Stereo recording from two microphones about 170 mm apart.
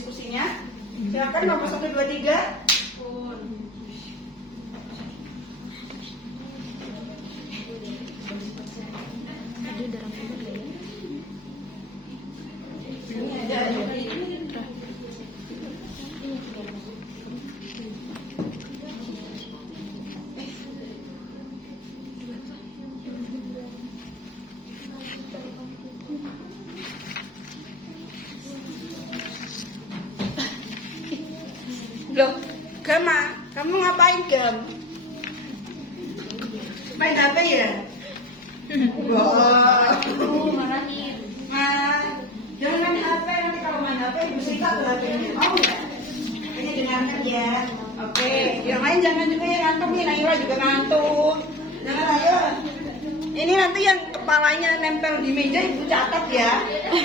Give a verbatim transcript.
Diskusinya, silakan nomor satu dua tiga. Ini ada Loh, Gama, kamu ngapain, Gam? Main H P ya? Wah, wow. Mana nih? Nah, jangan main H P, nanti kalau main H P ibu sikat tuh H P-nya. Mau nggak? Kayaknya dengarkan ya. Oke, yang lain jangan juga yang ngantuk nih, Naira juga ngantuk. Jangan ayo. Ini nanti yang kepalanya nempel di meja ibu catat ya.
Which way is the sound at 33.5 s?
20° left (ahead or behind).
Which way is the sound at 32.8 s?
Centre (ahead or behind).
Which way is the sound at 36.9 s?
70° left (ahead or behind).